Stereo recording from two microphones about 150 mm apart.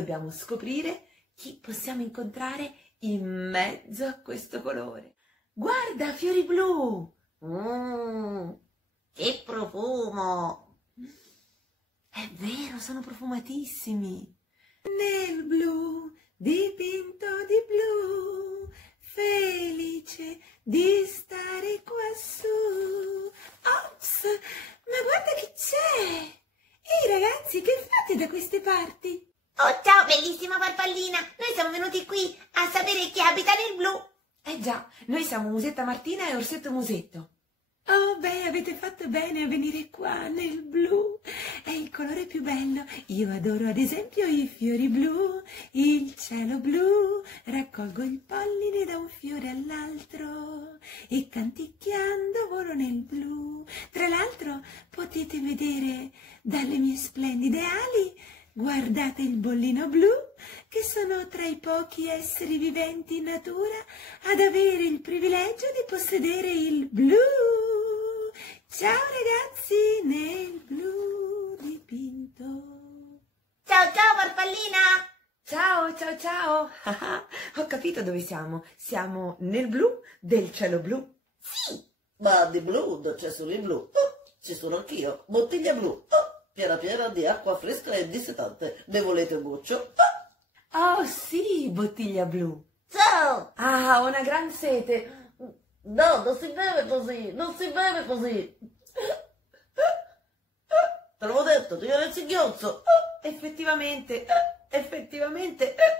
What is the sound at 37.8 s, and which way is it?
A woman's voice, 90° left.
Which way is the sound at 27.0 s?
85° left.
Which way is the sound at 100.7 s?
10° right (ahead or behind).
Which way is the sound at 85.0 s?
60° right (ahead or behind).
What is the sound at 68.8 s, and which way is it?
Speech, 90° left.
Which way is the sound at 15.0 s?
90° left.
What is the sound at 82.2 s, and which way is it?
Speech, 65° right (ahead or behind).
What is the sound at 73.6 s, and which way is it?
Speech, 5° right (ahead or behind).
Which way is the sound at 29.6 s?
Centre (ahead or behind).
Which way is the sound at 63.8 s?
90° left.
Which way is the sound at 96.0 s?
15° right (ahead or behind).